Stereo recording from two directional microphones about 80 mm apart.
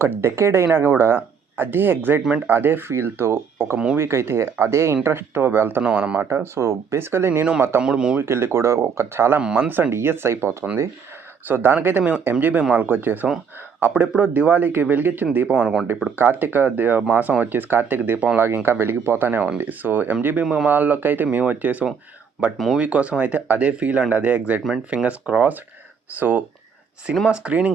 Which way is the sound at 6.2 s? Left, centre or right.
Right.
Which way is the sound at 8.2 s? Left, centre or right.
Right.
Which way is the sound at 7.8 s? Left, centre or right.
Centre.